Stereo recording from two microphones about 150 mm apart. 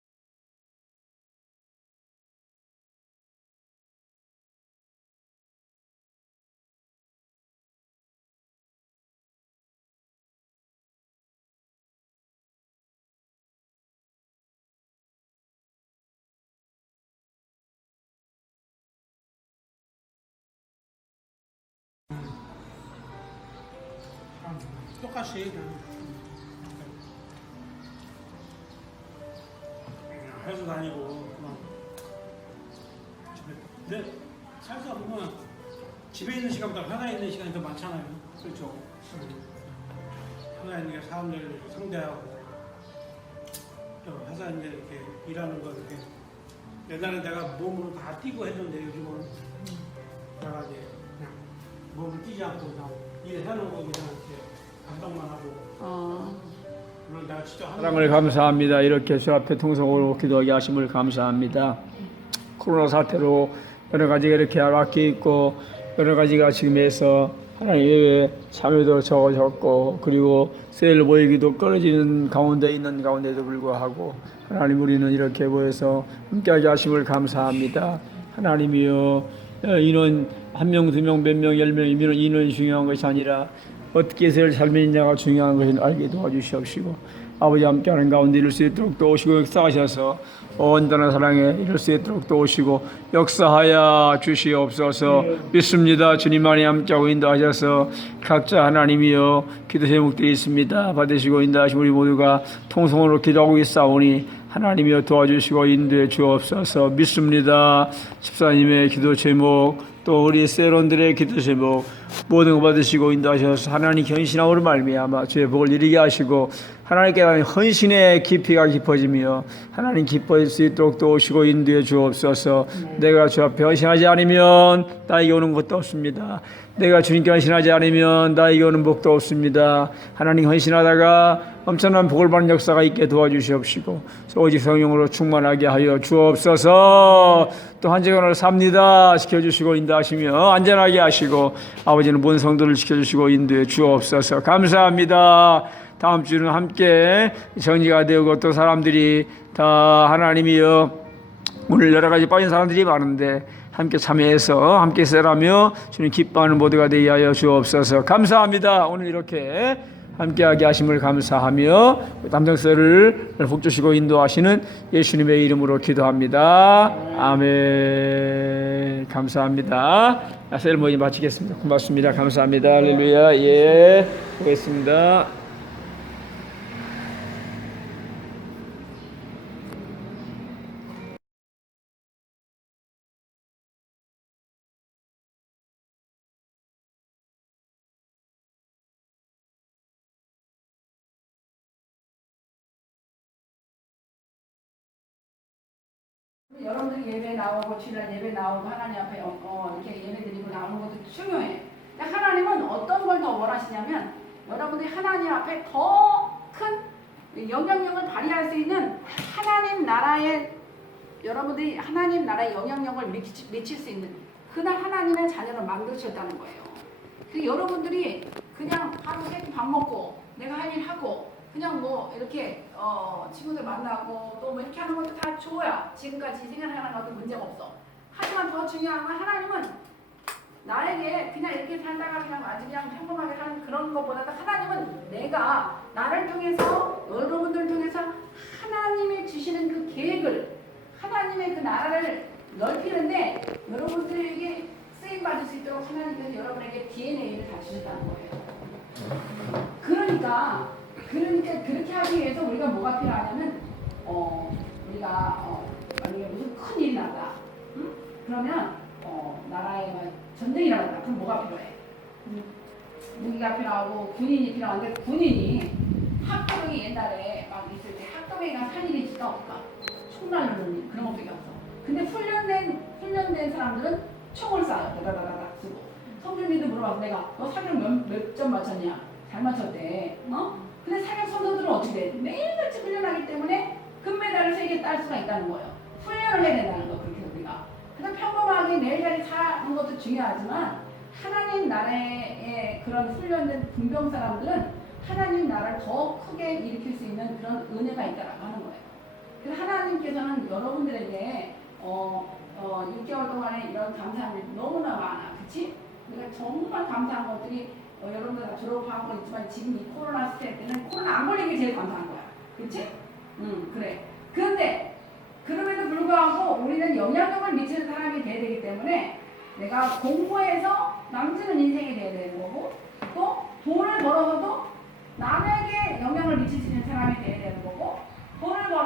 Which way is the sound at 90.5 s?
20° right (ahead or behind).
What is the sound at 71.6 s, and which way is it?
A man's voice, 40° right (ahead or behind).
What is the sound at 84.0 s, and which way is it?
A man's voice, 90° right.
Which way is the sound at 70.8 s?
90° right.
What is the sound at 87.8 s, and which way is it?
A man's voice, 55° right (ahead or behind).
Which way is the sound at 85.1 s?
35° right (ahead or behind).